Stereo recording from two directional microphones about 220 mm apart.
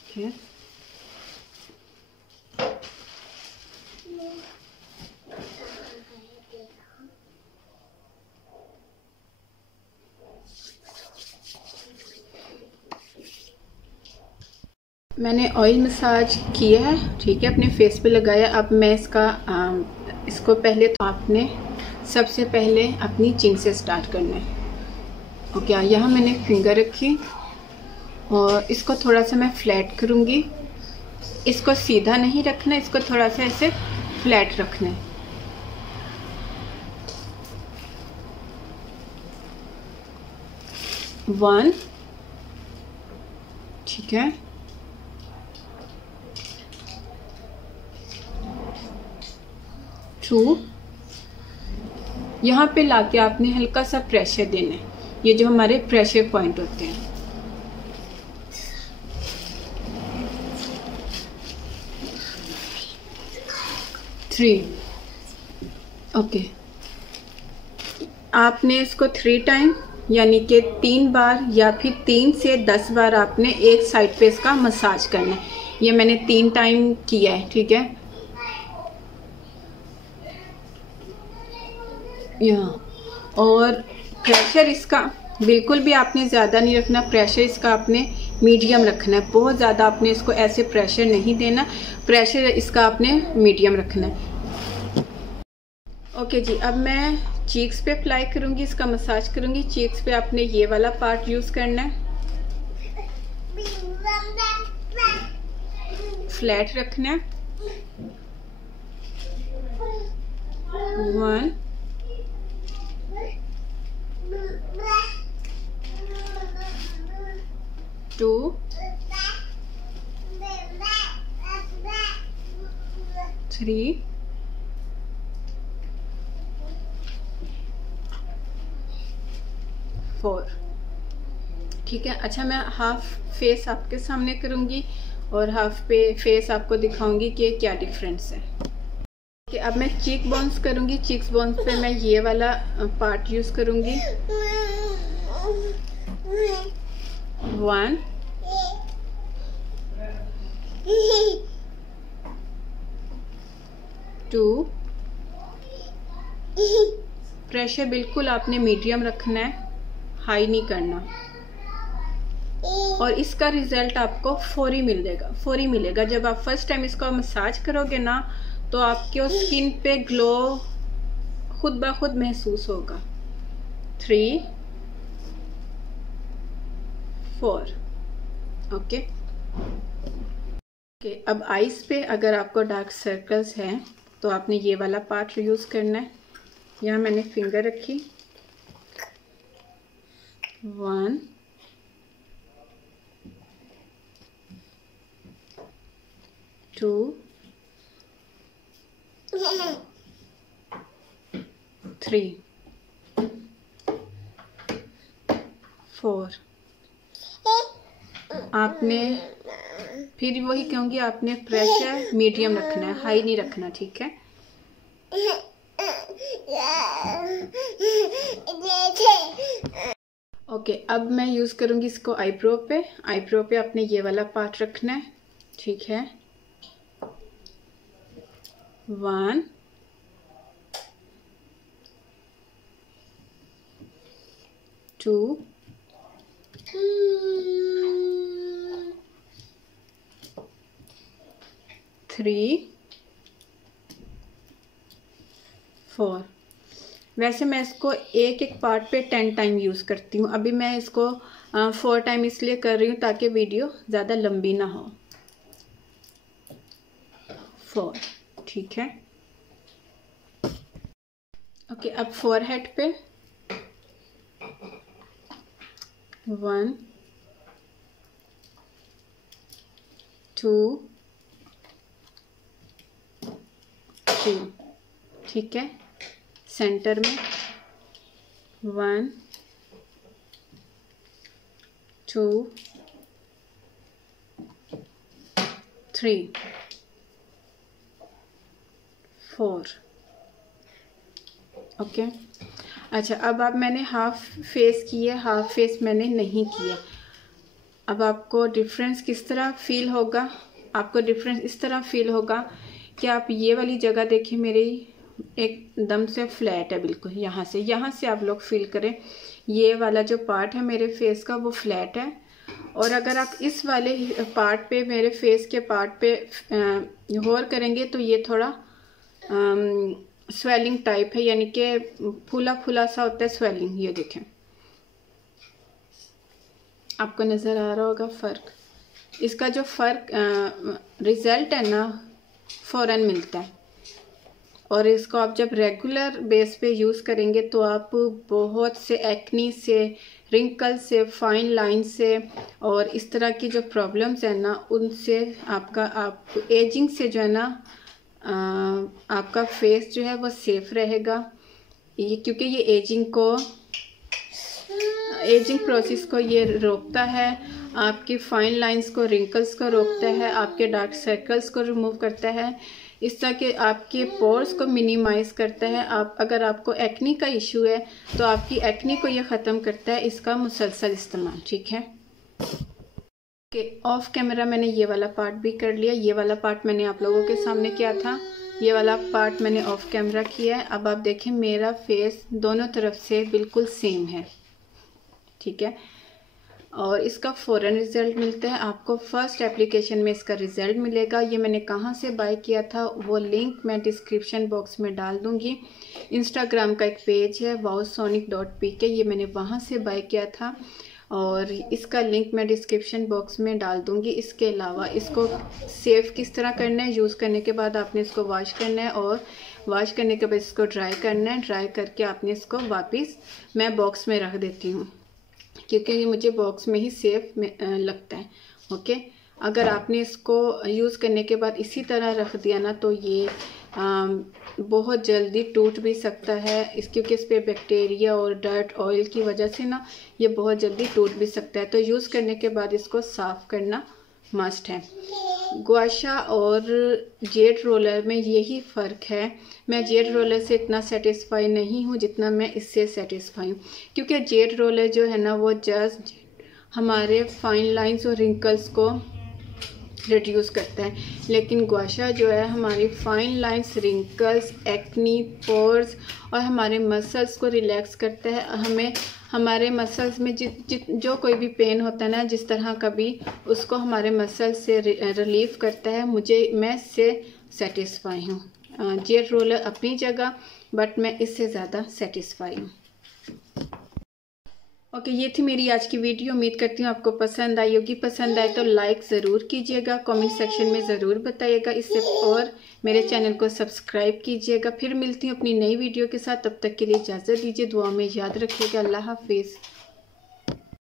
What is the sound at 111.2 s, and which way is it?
A woman's voice, 10° right (ahead or behind).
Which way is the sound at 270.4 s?
10° right (ahead or behind).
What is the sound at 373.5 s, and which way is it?
Speech, 5° right (ahead or behind).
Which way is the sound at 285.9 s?
10° right (ahead or behind).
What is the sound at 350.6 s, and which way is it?
Speech, 5° right (ahead or behind).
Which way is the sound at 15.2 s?
10° right (ahead or behind).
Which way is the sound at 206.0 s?
10° right (ahead or behind).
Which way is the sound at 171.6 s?
5° right (ahead or behind).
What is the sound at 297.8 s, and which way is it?
Speech, 5° right (ahead or behind).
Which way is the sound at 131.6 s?
10° right (ahead or behind).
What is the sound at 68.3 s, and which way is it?
A woman's voice, 5° right (ahead or behind).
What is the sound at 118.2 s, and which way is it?
A woman's voice, 10° right (ahead or behind).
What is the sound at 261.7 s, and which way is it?
A woman's voice, 5° right (ahead or behind).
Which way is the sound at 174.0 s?
5° right (ahead or behind).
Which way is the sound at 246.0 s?
10° right (ahead or behind).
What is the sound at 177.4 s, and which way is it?
A woman's voice, 10° right (ahead or behind).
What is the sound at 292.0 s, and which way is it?
Speech, 5° right (ahead or behind).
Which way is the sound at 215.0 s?
15° right (ahead or behind).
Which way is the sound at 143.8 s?
30° right (ahead or behind).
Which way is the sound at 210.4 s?
10° right (ahead or behind).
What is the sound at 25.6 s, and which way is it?
A woman's voice, 10° right (ahead or behind).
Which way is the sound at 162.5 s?
25° right (ahead or behind).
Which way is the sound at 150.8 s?
25° right (ahead or behind).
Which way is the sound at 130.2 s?
10° right (ahead or behind).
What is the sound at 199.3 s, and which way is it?
Babbling, 15° right (ahead or behind).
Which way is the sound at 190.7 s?
5° right (ahead or behind).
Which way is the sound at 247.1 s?
10° right (ahead or behind).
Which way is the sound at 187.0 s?
5° right (ahead or behind).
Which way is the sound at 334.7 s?
5° right (ahead or behind).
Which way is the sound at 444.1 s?
5° right (ahead or behind).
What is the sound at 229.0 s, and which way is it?
A woman's voice, 5° right (ahead or behind).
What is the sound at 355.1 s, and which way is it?
Speech, 5° right (ahead or behind).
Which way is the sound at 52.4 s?
10° right (ahead or behind).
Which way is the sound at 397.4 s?
5° right (ahead or behind).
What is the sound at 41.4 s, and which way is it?
A woman's voice, 10° right (ahead or behind).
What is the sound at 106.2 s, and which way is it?
A woman's voice, 10° right (ahead or behind).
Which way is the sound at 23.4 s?
10° right (ahead or behind).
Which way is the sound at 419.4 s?
5° right (ahead or behind).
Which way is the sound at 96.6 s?
5° right (ahead or behind).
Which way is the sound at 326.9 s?
5° right (ahead or behind).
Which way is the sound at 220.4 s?
5° right (ahead or behind).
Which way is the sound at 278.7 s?
5° right (ahead or behind).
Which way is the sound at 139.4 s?
5° right (ahead or behind).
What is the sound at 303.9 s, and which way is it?
A woman's voice, 10° right (ahead or behind).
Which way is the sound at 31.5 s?
10° right (ahead or behind).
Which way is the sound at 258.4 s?
10° right (ahead or behind).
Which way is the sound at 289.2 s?
10° right (ahead or behind).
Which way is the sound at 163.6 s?
10° right (ahead or behind).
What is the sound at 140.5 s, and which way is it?
A woman's voice, 5° right (ahead or behind).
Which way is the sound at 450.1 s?
5° right (ahead or behind).